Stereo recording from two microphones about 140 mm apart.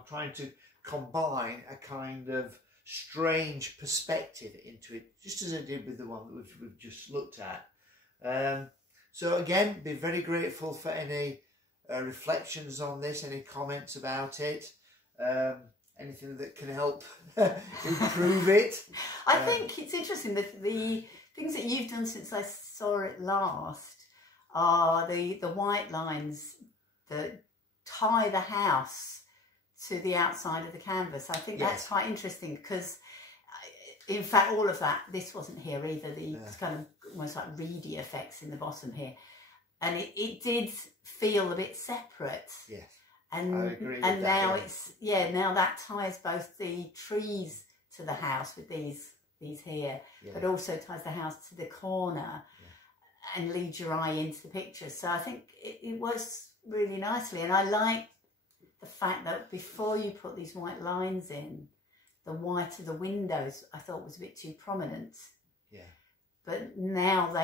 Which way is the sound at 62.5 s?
25° left (ahead or behind).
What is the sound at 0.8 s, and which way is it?
Speech, 25° right (ahead or behind).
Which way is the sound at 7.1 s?
15° right (ahead or behind).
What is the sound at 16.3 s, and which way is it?
Speech, 20° right (ahead or behind).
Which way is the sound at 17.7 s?
25° left (ahead or behind).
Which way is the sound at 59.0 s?
25° left (ahead or behind).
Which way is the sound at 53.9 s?
25° left (ahead or behind).